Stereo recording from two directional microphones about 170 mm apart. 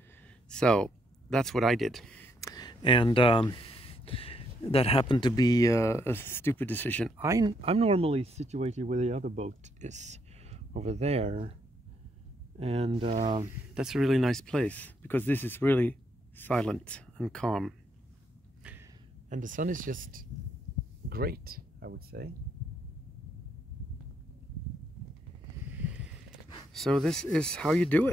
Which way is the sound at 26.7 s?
Centre (ahead or behind).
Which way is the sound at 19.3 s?
50° right (ahead or behind).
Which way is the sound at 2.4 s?
25° left (ahead or behind).